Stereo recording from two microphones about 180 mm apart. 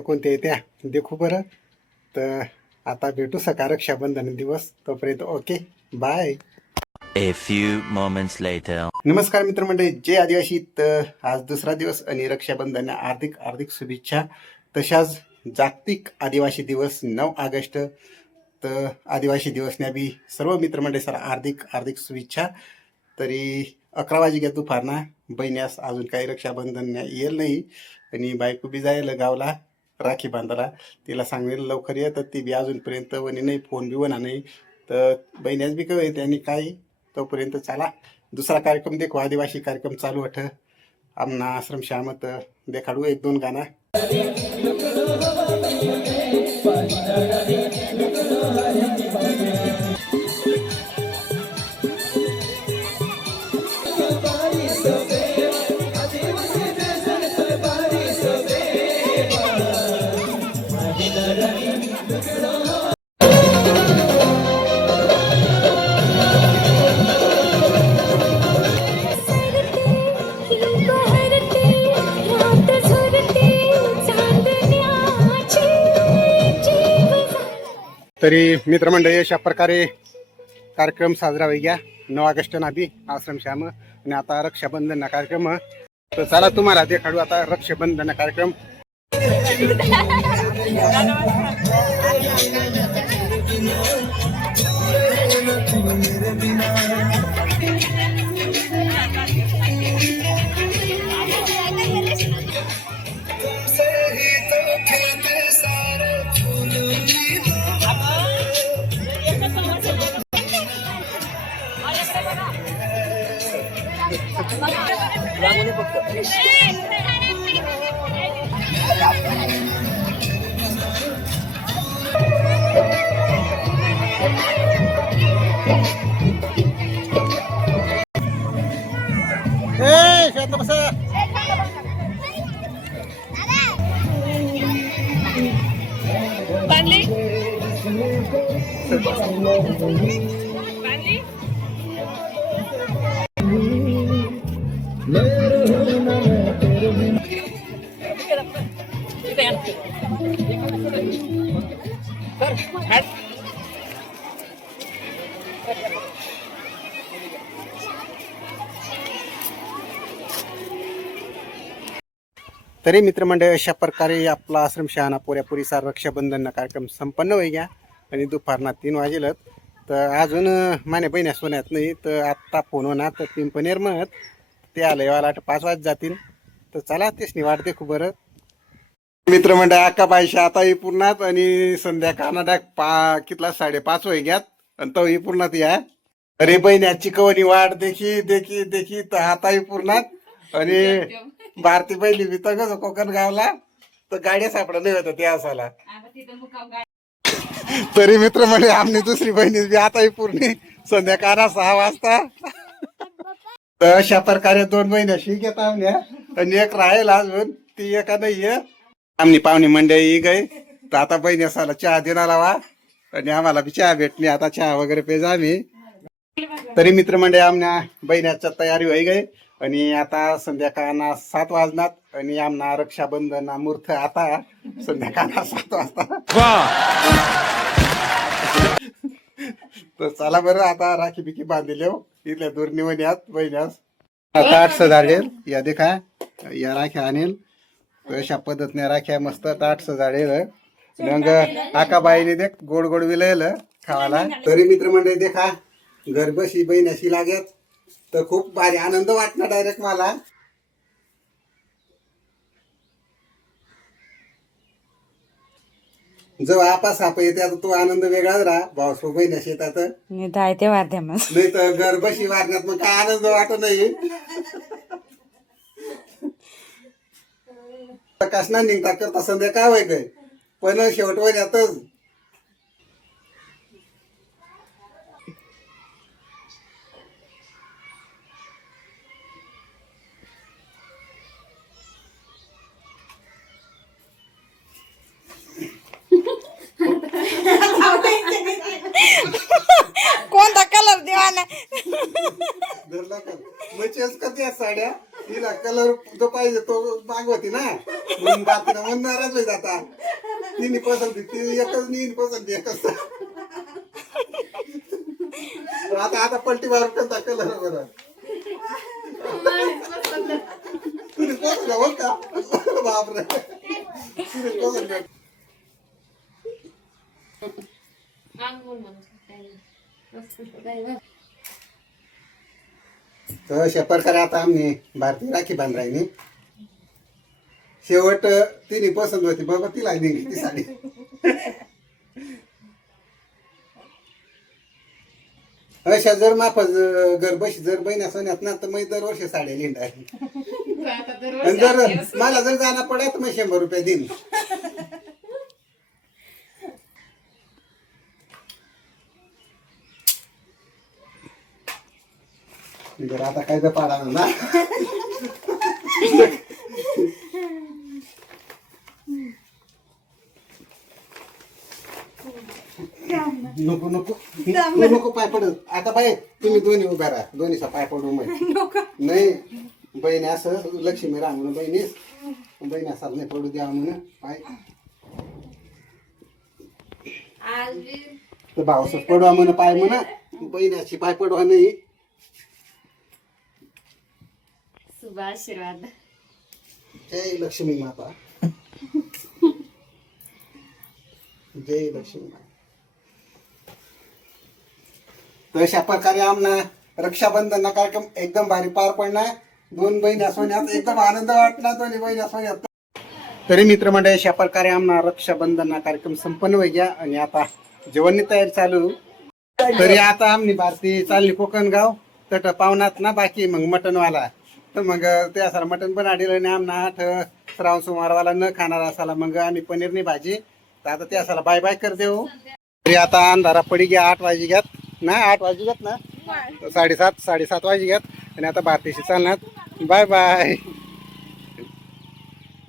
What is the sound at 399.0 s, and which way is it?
A man's voice, 5° right (ahead or behind).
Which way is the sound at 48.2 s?
15° left (ahead or behind).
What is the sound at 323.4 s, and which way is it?
Speech, 15° right (ahead or behind).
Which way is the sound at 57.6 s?
20° left (ahead or behind).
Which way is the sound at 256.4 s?
15° right (ahead or behind).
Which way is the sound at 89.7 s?
Centre (ahead or behind).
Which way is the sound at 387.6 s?
15° right (ahead or behind).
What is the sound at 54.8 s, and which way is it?
Music, centre (ahead or behind).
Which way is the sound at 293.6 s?
Centre (ahead or behind).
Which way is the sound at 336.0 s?
15° right (ahead or behind).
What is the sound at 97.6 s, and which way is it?
Music, 55° right (ahead or behind).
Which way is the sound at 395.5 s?
10° right (ahead or behind).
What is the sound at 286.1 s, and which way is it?
Laughter, centre (ahead or behind).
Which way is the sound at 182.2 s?
5° right (ahead or behind).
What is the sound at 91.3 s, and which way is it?
Music, 45° left (ahead or behind).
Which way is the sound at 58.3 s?
Centre (ahead or behind).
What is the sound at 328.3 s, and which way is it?
Speech, 20° right (ahead or behind).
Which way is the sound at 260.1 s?
5° left (ahead or behind).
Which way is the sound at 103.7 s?
60° right (ahead or behind).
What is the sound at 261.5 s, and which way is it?
Speech, 15° right (ahead or behind).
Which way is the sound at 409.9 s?
5° left (ahead or behind).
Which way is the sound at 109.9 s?
25° right (ahead or behind).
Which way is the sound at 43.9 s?
15° left (ahead or behind).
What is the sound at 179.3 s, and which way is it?
Speech, centre (ahead or behind).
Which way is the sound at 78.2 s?
5° right (ahead or behind).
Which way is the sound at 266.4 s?
5° left (ahead or behind).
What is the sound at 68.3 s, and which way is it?
Music, 20° left (ahead or behind).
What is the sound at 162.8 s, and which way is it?
Speech, centre (ahead or behind).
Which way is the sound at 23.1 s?
Centre (ahead or behind).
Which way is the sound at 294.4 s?
10° right (ahead or behind).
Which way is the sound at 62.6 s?
20° left (ahead or behind).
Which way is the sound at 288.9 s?
Centre (ahead or behind).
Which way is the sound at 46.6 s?
Centre (ahead or behind).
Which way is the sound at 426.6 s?
10° right (ahead or behind).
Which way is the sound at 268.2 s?
15° right (ahead or behind).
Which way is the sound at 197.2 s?
Centre (ahead or behind).